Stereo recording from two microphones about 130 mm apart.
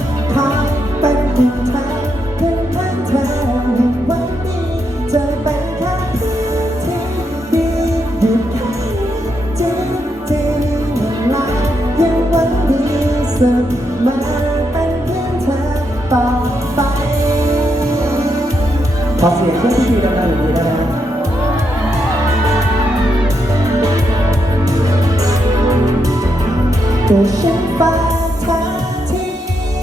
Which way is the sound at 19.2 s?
25° right (ahead or behind).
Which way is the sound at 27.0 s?
25° right (ahead or behind).